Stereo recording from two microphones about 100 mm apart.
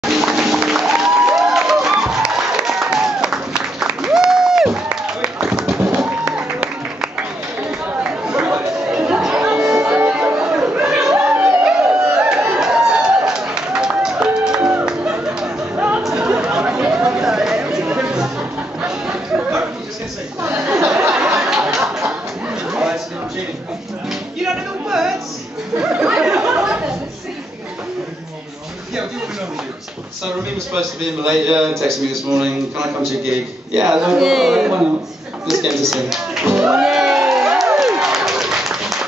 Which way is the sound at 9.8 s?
15° right (ahead or behind).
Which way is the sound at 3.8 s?
5° right (ahead or behind).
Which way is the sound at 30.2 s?
10° right (ahead or behind).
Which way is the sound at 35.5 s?
5° right (ahead or behind).